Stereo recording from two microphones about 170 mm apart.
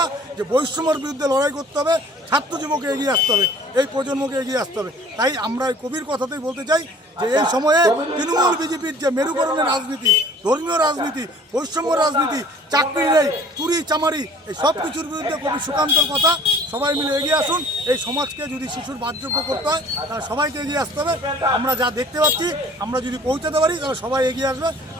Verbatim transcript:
যে বৈষম্যের বিরুদ্ধে লড়াই করতে হবে, ছাত্র যুবককে এগিয়ে আসতে হবে, এই প্রজন্মকে এগিয়ে আসতে হবে। তাই আমরা কবির কথাতেই বলতে চাই যে এই সময়ে তৃণমূল বিজেপির যে মেরুকরণের রাজনীতি, ধর্মীয় রাজনীতি, বৈষম্য রাজনীতি, চাকরি নেই, চুরি চামারি, এই সব কিছুর বিরুদ্ধে কবি সুকান্তর কথা, সবাই মিলে এগিয়ে আসুন। এই সমাজকে যদি শিশুর বাসযোগ্য করতে হয় তাহলে সবাইকে এগিয়ে আসতে হবে। আমরা যা দেখতে পাচ্ছি আমরা যদি পৌঁছাতে পারি তাহলে সবাই এগিয়ে আসবে।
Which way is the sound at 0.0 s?
25° right (ahead or behind).